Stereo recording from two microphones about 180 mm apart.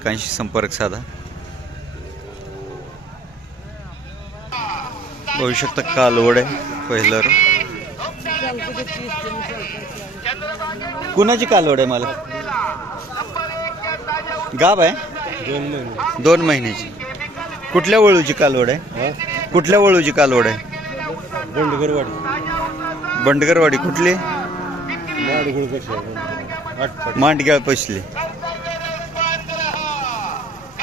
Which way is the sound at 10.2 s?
25° left (ahead or behind).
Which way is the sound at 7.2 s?
45° left (ahead or behind).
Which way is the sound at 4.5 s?
45° left (ahead or behind).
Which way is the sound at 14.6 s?
10° right (ahead or behind).